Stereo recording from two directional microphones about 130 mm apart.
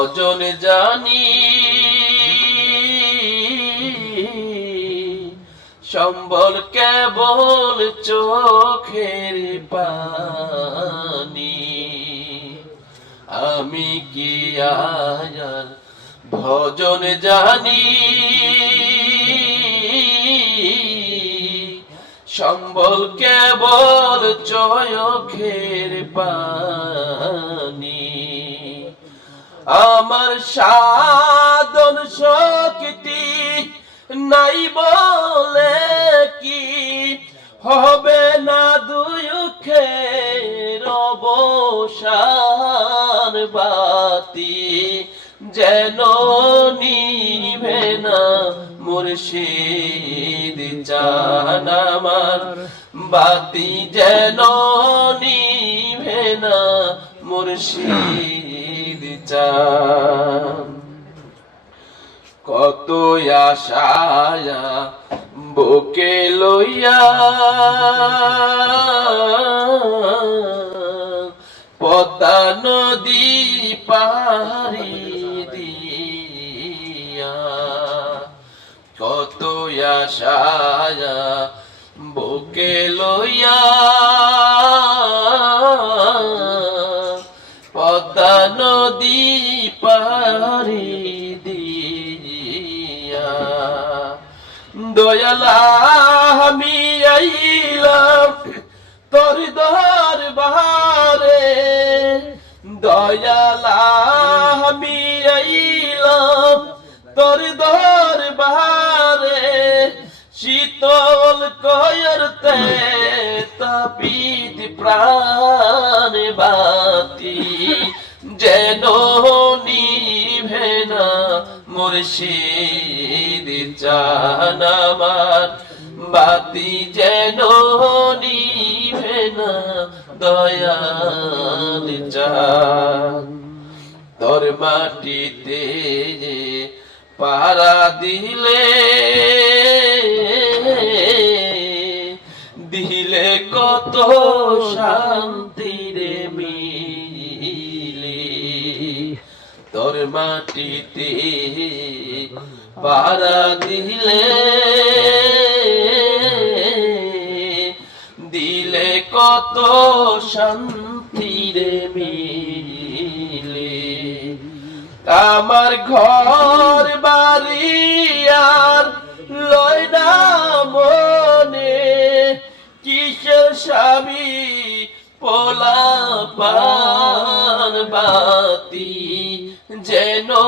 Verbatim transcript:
ভজন জানি সম্বল কেবল চোখের পানি আমি কি আয়ার ভজন জানি সম্বল কেবল চোখের পানি আমার সাধন শক্তি নাই বলে কি হবে না দুঃখের অবসান বাতি যেন নিভে না মুর্শিদ জান আমার বাতি যেন নিভে না মুর্শিদ জান কত আশায়া বুকে লইয়া পদ্মা নদী পাহাড়ি দিয়া কত আশায়া বুকে লইয়া পদ্মা নদী পাহাড়ি দয়ালা আমি আইলাম তোর দরবারে দয়ালা আমি আইলাম তোর দরবারে শীতল কয়রতে তাপিত প্রাণ বাতি যেন নিভে না মুর্শিদ জান আমার বাতি যেন নিভে না দয়াল জান তোর মাটিতে পারা দিলে দিলে কত শান্তি রে মিলে তোর মাটিতে পারা দিলে দিলে কত শান্তি রে মিলে আমার ঘর বাড়ি আর লয় না মনে কিসের স্বামী পোলা পান বাতি যেন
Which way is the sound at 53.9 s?
25° left (ahead or behind).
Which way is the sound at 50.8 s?
25° left (ahead or behind).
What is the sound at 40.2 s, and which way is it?
Music, 25° left (ahead or behind).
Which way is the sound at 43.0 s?
20° left (ahead or behind).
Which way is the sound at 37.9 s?
20° left (ahead or behind).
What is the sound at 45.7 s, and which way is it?
Mantra, 20° left (ahead or behind).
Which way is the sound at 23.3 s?
30° left (ahead or behind).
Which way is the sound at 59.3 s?
25° left (ahead or behind).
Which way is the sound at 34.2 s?
20° left (ahead or behind).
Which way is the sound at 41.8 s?
25° left (ahead or behind).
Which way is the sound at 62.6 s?
25° left (ahead or behind).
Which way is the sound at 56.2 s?
20° left (ahead or behind).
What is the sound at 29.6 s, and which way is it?
Music, 20° left (ahead or behind).